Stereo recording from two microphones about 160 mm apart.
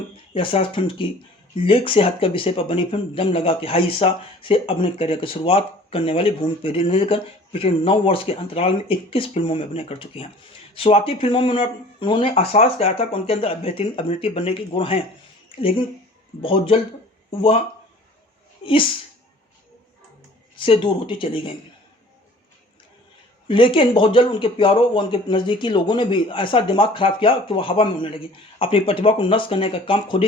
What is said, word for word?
एहसास फिल्म की लेख सेहत के विषय पर बनी फिल्म दम लगा के हाइसा से अपने करियर की शुरुआत करने वाली भूमि पेडनेकर पिछले नौ वर्ष के अंतराल में इक्कीस फिल्मों में अभिनय कर चुकी हैं। शुरुआती फिल्मों में उन्होंने एहसास किया था कि उनके अंदर बेहतरीन अभिनेत्री बनने के गुण हैं, लेकिन बहुत जल्द वह इस से दूर होती चली गई। लेकिन बहुत जल्द उनके प्यारों व उनके नज़दीकी लोगों ने भी ऐसा दिमाग खराब किया कि वह हवा में उड़ने लगी। अपनी प्रतिभा को नष्ट करने का काम खुद ही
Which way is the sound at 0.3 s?
35° left (ahead or behind).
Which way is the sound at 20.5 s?
30° left (ahead or behind).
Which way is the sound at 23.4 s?
30° left (ahead or behind).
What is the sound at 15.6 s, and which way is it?
A woman's voice, 35° left (ahead or behind).